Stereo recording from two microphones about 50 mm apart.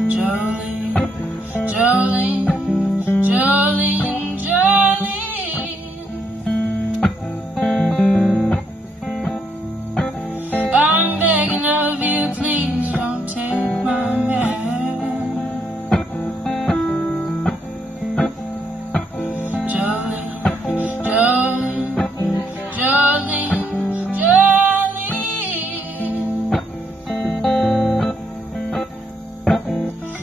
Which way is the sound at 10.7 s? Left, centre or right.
Right.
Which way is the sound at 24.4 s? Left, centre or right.
Right.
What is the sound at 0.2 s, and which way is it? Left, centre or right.
Music, right.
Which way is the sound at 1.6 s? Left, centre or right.
Right.